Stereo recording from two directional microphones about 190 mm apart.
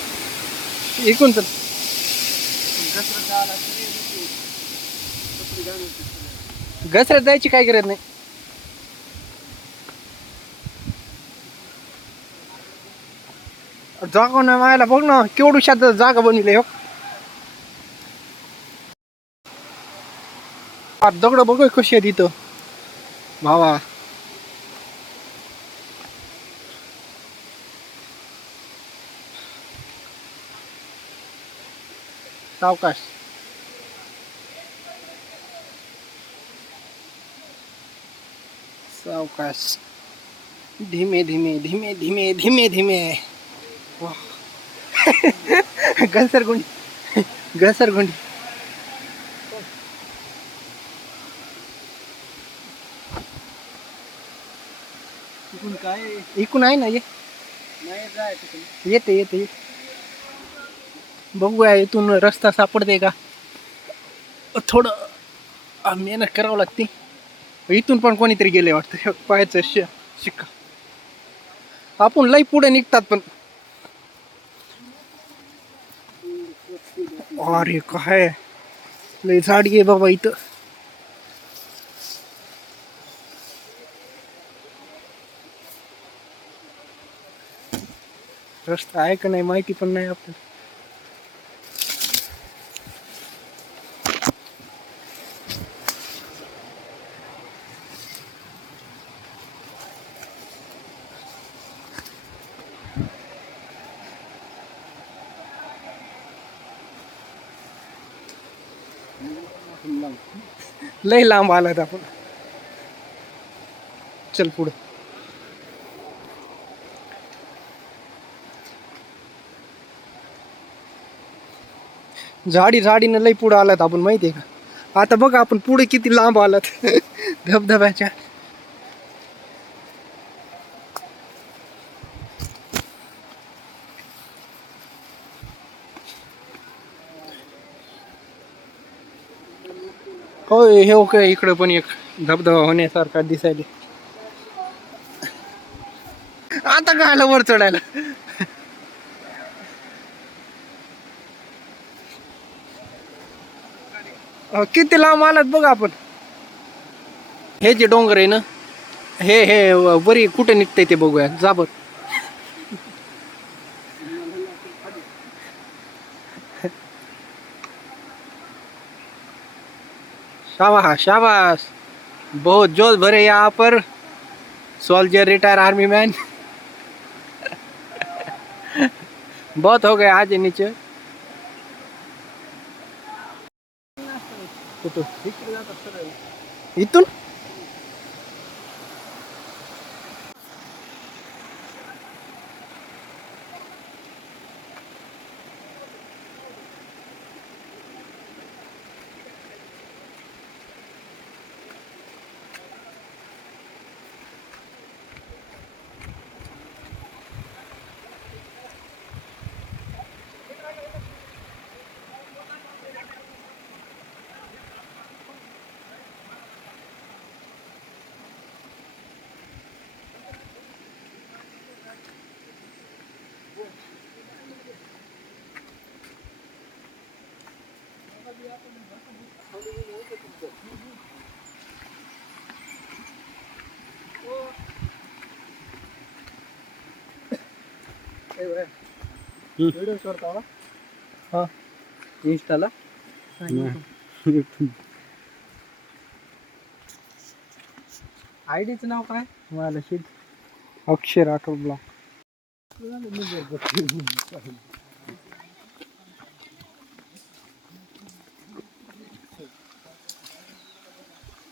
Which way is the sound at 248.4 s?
20° left (ahead or behind).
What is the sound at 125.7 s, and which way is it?
Speech, centre (ahead or behind).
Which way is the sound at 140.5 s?
30° right (ahead or behind).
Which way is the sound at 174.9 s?
10° right (ahead or behind).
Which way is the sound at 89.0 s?
5° left (ahead or behind).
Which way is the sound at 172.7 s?
10° right (ahead or behind).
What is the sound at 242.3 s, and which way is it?
Speech, 45° left (ahead or behind).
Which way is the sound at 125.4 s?
10° left (ahead or behind).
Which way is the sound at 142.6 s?
Centre (ahead or behind).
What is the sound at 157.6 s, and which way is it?
Speech, 10° right (ahead or behind).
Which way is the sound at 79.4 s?
20° right (ahead or behind).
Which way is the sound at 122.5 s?
20° right (ahead or behind).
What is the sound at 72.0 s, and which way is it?
Speech, 25° right (ahead or behind).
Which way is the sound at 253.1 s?
10° right (ahead or behind).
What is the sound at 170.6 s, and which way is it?
Speech, 10° right (ahead or behind).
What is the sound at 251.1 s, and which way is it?
Speech, 10° left (ahead or behind).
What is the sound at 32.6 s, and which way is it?
Speech, 5° right (ahead or behind).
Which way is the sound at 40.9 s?
20° right (ahead or behind).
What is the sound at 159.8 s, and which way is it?
Speech, 20° left (ahead or behind).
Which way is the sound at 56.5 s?
30° right (ahead or behind).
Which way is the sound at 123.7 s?
10° right (ahead or behind).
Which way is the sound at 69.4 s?
30° right (ahead or behind).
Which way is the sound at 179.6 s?
10° right (ahead or behind).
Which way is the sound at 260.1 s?
50° right (ahead or behind).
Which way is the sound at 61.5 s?
20° right (ahead or behind).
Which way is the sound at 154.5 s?
15° right (ahead or behind).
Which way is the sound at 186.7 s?
20° right (ahead or behind).